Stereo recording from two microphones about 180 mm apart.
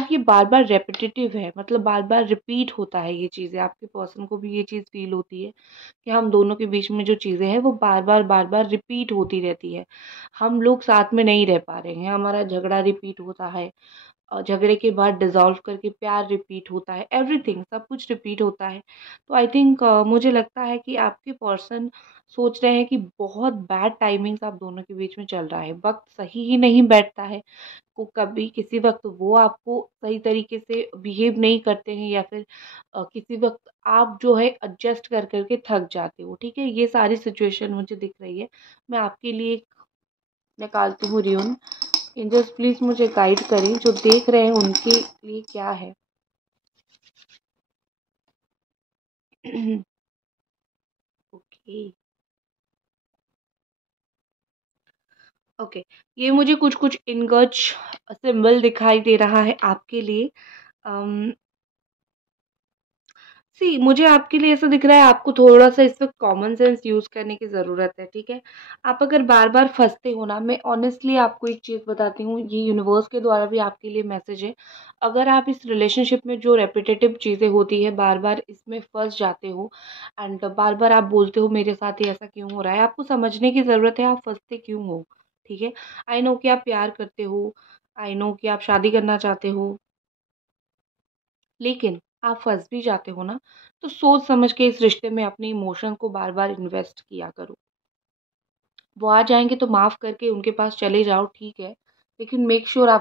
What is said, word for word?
ये बार बार रेपिटेटिव है, मतलब बार बार रिपीट होता है ये चीज़ें, आपके पर्सन को भी ये चीज़ फील होती है कि हम दोनों के बीच में जो चीज़ें हैं वो बार बार बार बार रिपीट होती रहती है। हम लोग साथ में नहीं रह पा रहे हैं, हमारा झगड़ा रिपीट होता है, झगड़े के बाद डिज़ोल्व करके प्यार रिपीट होता है, एवरीथिंग सब कुछ रिपीट होता है। तो आई थिंक uh, मुझे लगता है कि आपके पर्सन सोच रहे हैं कि बहुत बैड टाइमिंग्स आप दोनों के बीच में चल रहा है, वक्त सही ही नहीं बैठता है, को कभी किसी वक्त वो आपको सही तरीके से बिहेव नहीं करते हैं या फिर uh, किसी वक्त आप जो है एडजस्ट कर करके थक जाते हो। ठीक है, ये सारी सिचुएशन मुझे दिख रही है। मैं आपके लिए एक निकालती हूँ र्यून। एंजल्स प्लीज मुझे गाइड करें, जो देख रहे हैं उनके लिए क्या है। ओके ओके ये मुझे कुछ कुछ इनगज सिंबल दिखाई दे रहा है आपके लिए। um, सी मुझे आपके लिए ऐसा दिख रहा है, आपको थोड़ा सा इस वक्त कॉमन सेंस यूज़ करने की ज़रूरत है। ठीक है, आप अगर बार बार फंसते हो ना, मैं ऑनेस्टली आपको एक चीज़ बताती हूँ, ये यूनिवर्स के द्वारा भी आपके लिए मैसेज है। अगर आप इस रिलेशनशिप में जो रेपिटेटिव चीज़ें होती है, बार बार इसमें फंस जाते हो एंड बार बार आप बोलते हो मेरे साथ ही ऐसा क्यों हो रहा है, आपको समझने की ज़रूरत है आप फंसते क्यों हो। ठीक है, आई नो कि आप प्यार करते हो, आई नो कि आप शादी करना चाहते हो, लेकिन आप फंस भी जाते हो ना, तो सोच समझ के इस रिश्ते में अपने इमोशन को बार बार इन्वेस्ट किया करो। वो आ जाएंगे तो माफ़ करके उनके पास चले जाओ, ठीक है, लेकिन मेक श्योर आप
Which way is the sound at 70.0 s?
30° right (ahead or behind).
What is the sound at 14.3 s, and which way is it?
A woman's voice, 40° right (ahead or behind).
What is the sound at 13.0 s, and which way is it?
Speech, 25° right (ahead or behind).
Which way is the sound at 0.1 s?
35° right (ahead or behind).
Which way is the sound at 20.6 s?
45° right (ahead or behind).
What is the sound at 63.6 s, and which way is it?
Speech, 50° right (ahead or behind).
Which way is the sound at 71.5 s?
20° left (ahead or behind).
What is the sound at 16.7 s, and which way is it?
Speech, 50° right (ahead or behind).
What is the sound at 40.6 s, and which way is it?
Speech, 20° right (ahead or behind).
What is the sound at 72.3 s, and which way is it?
A woman's voice, 10° right (ahead or behind).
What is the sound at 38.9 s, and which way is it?
Speech, 40° right (ahead or behind).